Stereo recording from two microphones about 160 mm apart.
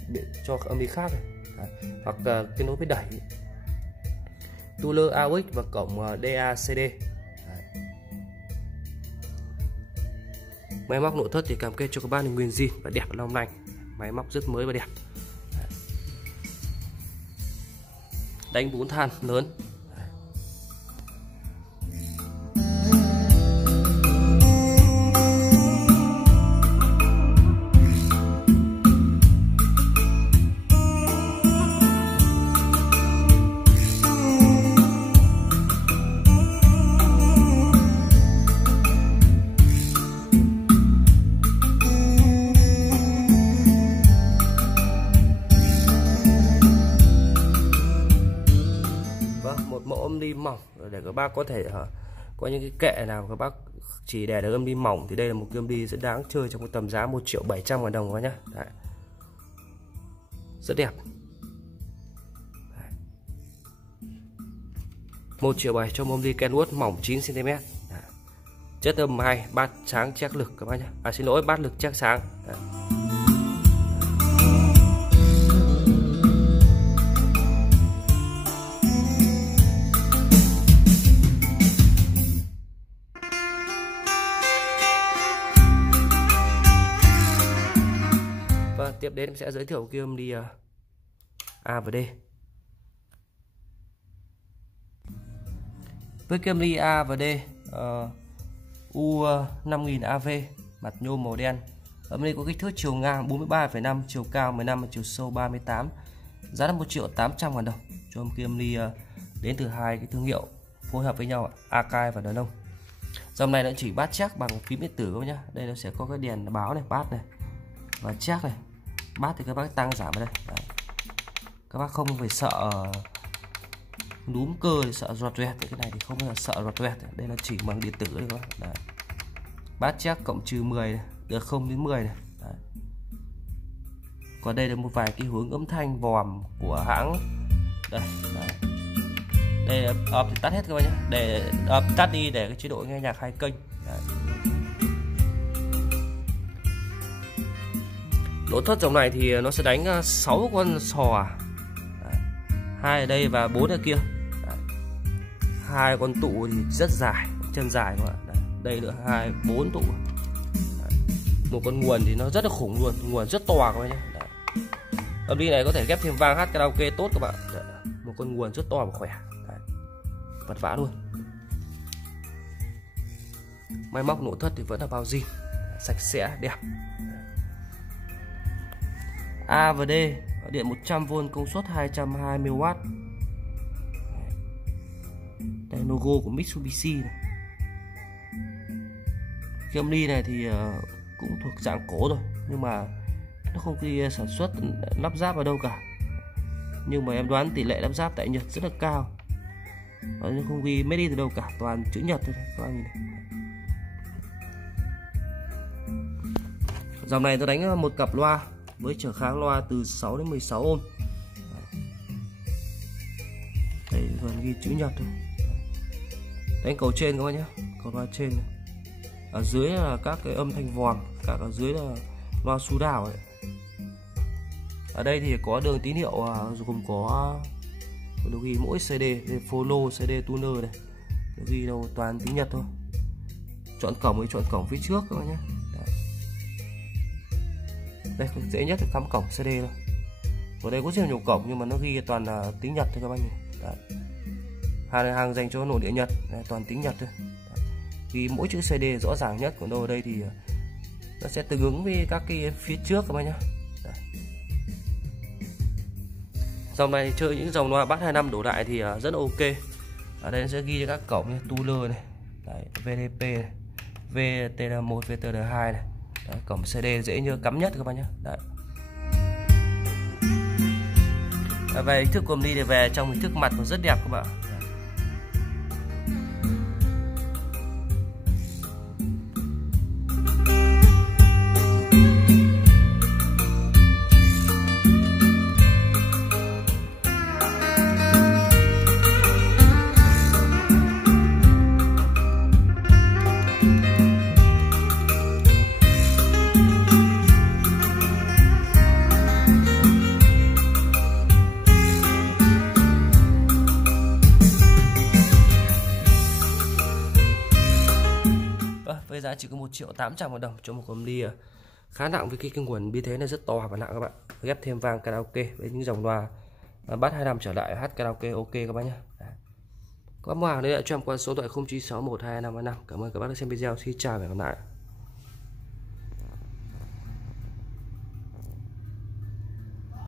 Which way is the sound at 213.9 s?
15° right (ahead or behind).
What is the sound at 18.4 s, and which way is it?
Speech, centre (ahead or behind).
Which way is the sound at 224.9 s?
10° right (ahead or behind).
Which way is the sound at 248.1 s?
15° right (ahead or behind).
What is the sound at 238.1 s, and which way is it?
Speech, 15° right (ahead or behind).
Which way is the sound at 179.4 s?
10° right (ahead or behind).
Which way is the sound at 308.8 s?
5° left (ahead or behind).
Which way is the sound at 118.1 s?
5° left (ahead or behind).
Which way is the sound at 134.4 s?
5° left (ahead or behind).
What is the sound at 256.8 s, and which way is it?
Speech, 5° right (ahead or behind).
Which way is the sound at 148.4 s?
10° left (ahead or behind).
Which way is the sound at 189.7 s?
Centre (ahead or behind).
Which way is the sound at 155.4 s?
15° left (ahead or behind).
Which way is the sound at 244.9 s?
15° right (ahead or behind).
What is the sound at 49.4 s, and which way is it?
Speech, 20° left (ahead or behind).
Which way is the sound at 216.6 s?
10° right (ahead or behind).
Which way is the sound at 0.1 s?
20° right (ahead or behind).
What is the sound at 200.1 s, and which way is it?
Speech, 10° right (ahead or behind).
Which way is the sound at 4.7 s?
20° right (ahead or behind).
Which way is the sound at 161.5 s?
5° left (ahead or behind).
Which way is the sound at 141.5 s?
Centre (ahead or behind).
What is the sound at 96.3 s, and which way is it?
Speech, 5° left (ahead or behind).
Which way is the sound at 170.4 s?
Centre (ahead or behind).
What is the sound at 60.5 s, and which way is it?
Speech, centre (ahead or behind).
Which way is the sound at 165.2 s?
5° left (ahead or behind).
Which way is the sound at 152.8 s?
Centre (ahead or behind).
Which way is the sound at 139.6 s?
5° left (ahead or behind).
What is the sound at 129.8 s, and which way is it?
Speech, 5° left (ahead or behind).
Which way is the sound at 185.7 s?
10° right (ahead or behind).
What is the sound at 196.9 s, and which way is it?
Speech, 5° right (ahead or behind).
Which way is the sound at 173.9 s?
5° left (ahead or behind).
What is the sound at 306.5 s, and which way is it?
Music, 40° left (ahead or behind).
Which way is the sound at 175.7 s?
10° right (ahead or behind).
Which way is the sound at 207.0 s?
10° right (ahead or behind).